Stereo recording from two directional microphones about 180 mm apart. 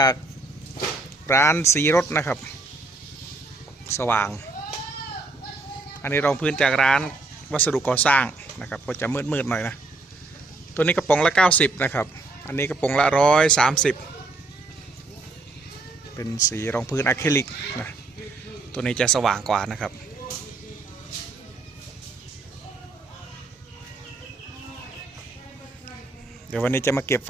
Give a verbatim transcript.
จากร้านสีรถนะครับสว่างอันนี้รองพื้นจากร้านวัสดุก่อสร้างนะครับก็จะมืดๆหน่อยนะตัวนี้กระป๋องละเก้าสิบนะครับอันนี้กระป๋องละหนึ่งร้อยสามสิบเป็นสีรองพื้นอะคริลิกนะตัวนี้จะสว่างกว่านะครับเดี๋ยววันนี้จะมาเก็บ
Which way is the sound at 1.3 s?
15° left (ahead or behind).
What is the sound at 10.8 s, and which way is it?
Speech, 10° left (ahead or behind).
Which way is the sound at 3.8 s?
15° left (ahead or behind).